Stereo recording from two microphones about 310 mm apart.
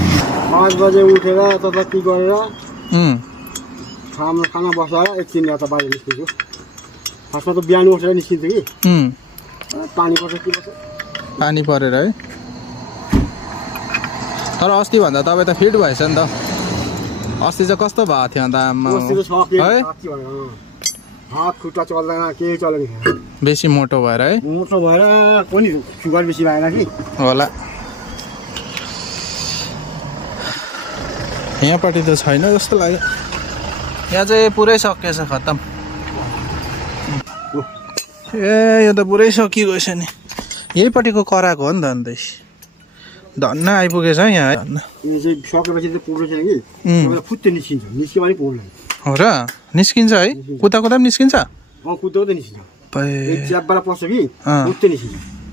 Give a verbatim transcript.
पाँच बजे उठेर तता के गरेर खाना खाना बसाएर एकछिन यता बाहिर निस्किन्छु। खासमा त बिहान उठेर निस्किन्छु कि पानी पर्छ के पर्छ पानी परेर है। तर अस्ति भन्दा तपाईँ त फिट भएछ नि त। अस्ति चाहिँ कस्तो भएको थियो अन्त है हात खुट्टा चल्दैन केही चलेको छैन। बेसी मोटो भएर है मोटो भएर पनि सुगर बेसी भएन कि होला। यहाँपट्टि त छैन जस्तो लाग्यो। यहाँ चाहिँ पुरै सकिएछ खत्तम। ए यो त पुरै सकिगएछ नि। यहीपट्टिको कराको हो नि त अन्त धन्न आइपुगेछ यहाँ धन्न। सकेपछि त पुग्छ कि फुत्ते निस्किन्छ निस्क्यो भने पुग्दैन हो र निस्किन्छ है कुदा कुदा पनि निस्किन्छ। अँ कुदा कुदा निस्किन्छ च्यापबाट पस्छ कि फुत्ते निस्किन्छ।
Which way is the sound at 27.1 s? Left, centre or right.
Centre.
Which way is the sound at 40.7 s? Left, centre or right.
Centre.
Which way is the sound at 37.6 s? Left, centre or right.
Centre.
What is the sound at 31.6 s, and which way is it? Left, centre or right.
Speech, centre.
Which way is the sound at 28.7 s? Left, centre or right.
Centre.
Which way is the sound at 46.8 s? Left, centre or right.
Left.